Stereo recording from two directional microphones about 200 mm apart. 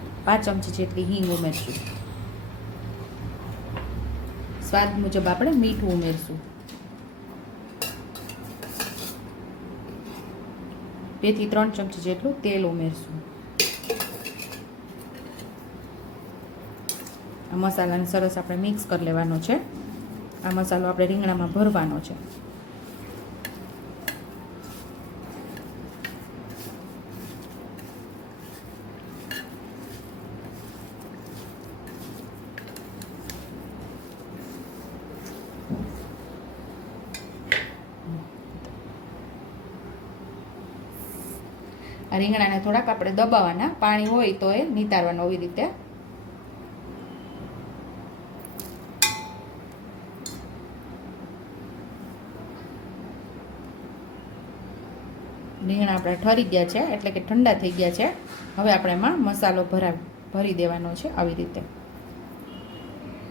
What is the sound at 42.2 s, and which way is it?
A woman's voice, 45° left (ahead or behind).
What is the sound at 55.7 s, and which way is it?
A woman's voice, 35° left (ahead or behind).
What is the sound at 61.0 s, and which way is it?
A woman's voice, 30° left (ahead or behind).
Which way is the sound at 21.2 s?
30° left (ahead or behind).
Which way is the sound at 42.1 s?
45° left (ahead or behind).